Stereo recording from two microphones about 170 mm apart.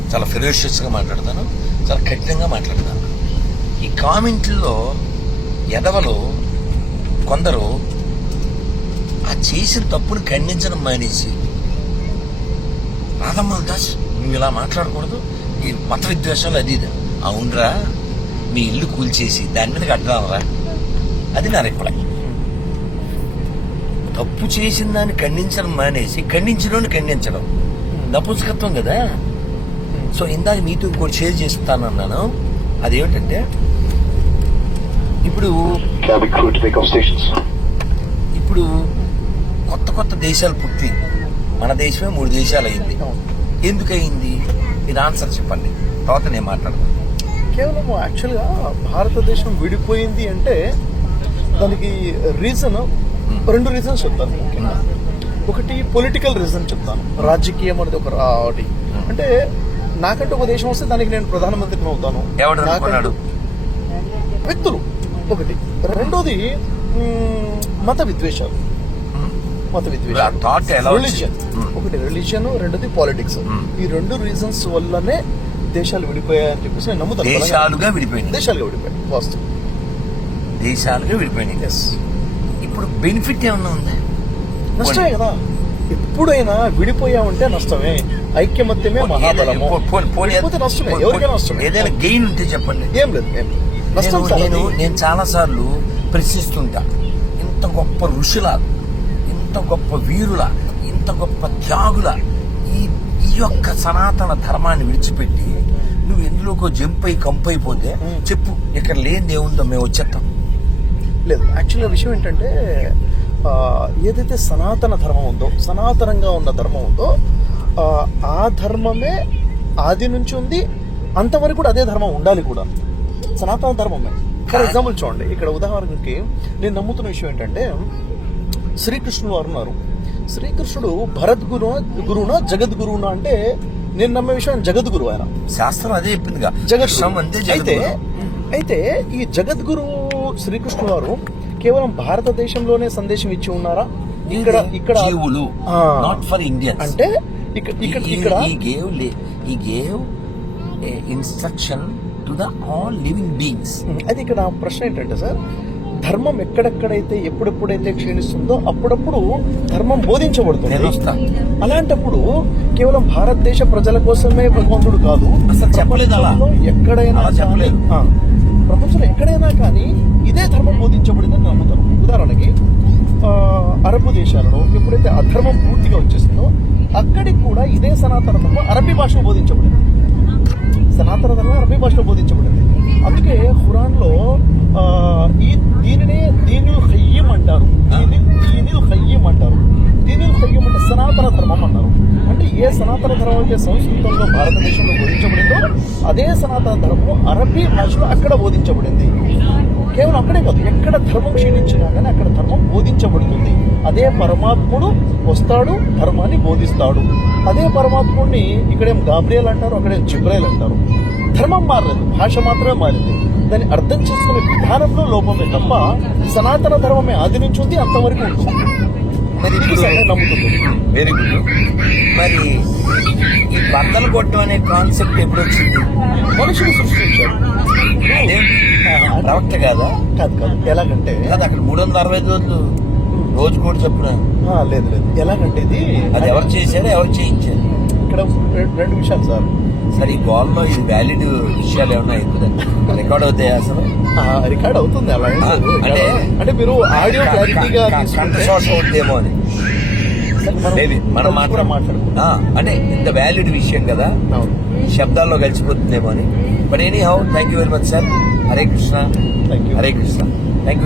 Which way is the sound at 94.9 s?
25° right (ahead or behind).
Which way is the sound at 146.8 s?
Centre (ahead or behind).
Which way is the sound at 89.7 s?
Centre (ahead or behind).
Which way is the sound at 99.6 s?
15° right (ahead or behind).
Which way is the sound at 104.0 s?
20° right (ahead or behind).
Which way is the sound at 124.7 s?
Centre (ahead or behind).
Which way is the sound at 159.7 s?
Centre (ahead or behind).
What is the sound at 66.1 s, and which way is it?
A man's voice, centre (ahead or behind).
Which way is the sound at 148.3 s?
25° right (ahead or behind).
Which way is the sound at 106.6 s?
25° right (ahead or behind).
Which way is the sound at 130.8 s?
Centre (ahead or behind).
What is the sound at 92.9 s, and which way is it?
Speech, 5° left (ahead or behind).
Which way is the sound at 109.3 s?
25° right (ahead or behind).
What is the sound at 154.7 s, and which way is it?
Speech, centre (ahead or behind).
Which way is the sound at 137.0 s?
30° right (ahead or behind).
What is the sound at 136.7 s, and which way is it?
Speech, centre (ahead or behind).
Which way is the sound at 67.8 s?
Centre (ahead or behind).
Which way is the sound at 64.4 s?
Centre (ahead or behind).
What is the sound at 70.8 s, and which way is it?
A man's voice, 5° right (ahead or behind).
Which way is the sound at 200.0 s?
Centre (ahead or behind).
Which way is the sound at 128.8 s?
Centre (ahead or behind).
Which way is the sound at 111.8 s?
Centre (ahead or behind).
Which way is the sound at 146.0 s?
30° right (ahead or behind).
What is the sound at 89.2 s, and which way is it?
Speech, 25° right (ahead or behind).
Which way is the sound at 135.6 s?
25° right (ahead or behind).